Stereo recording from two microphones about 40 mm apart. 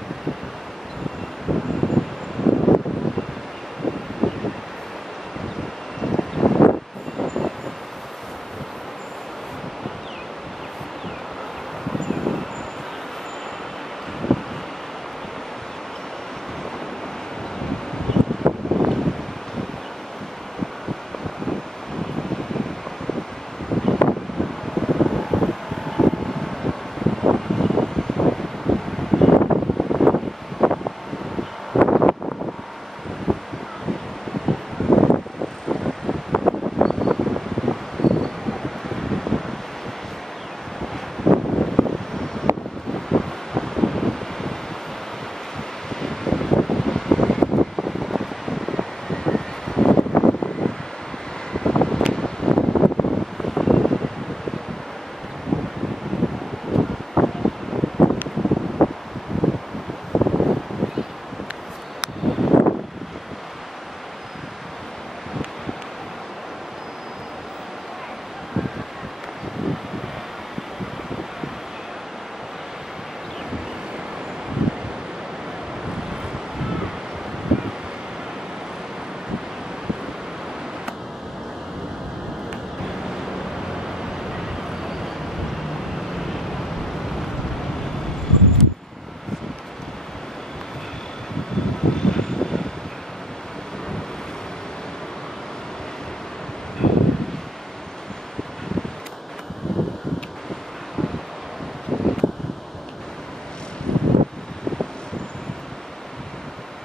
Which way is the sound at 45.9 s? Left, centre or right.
Centre.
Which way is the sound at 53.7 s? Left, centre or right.
Centre.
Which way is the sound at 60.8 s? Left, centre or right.
Centre.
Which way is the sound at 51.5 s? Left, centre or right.
Centre.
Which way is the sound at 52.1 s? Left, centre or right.
Centre.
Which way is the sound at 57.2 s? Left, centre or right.
Centre.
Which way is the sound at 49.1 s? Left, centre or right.
Centre.